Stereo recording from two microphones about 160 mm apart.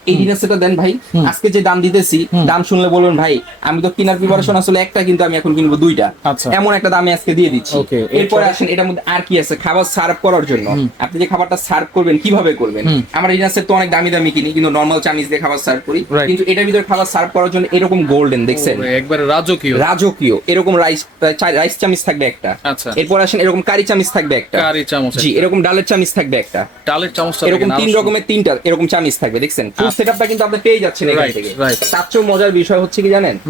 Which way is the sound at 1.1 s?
25° right (ahead or behind).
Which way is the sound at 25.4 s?
55° right (ahead or behind).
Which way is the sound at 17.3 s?
30° right (ahead or behind).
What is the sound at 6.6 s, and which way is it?
Speech, 20° right (ahead or behind).